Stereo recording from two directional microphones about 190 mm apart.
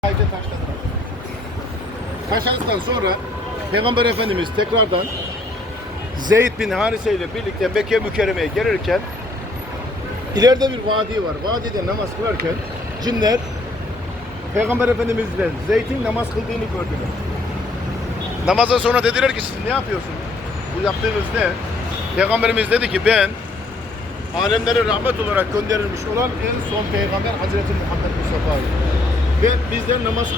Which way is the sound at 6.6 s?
Centre (ahead or behind).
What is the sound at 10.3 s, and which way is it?
A man's voice, 20° right (ahead or behind).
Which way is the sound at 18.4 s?
5° right (ahead or behind).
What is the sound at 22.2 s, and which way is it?
Speech, 5° right (ahead or behind).